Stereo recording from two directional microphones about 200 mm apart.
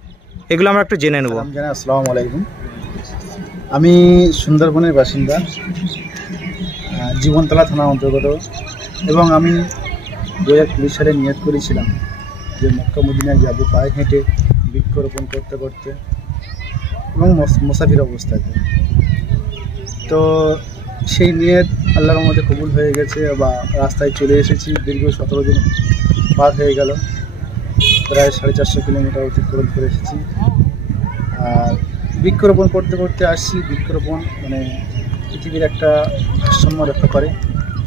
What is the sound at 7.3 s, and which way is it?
Speech, 20° left (ahead or behind).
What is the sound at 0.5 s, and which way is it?
Speech, centre (ahead or behind).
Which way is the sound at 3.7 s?
5° left (ahead or behind).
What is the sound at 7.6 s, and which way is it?
Speech, 5° left (ahead or behind).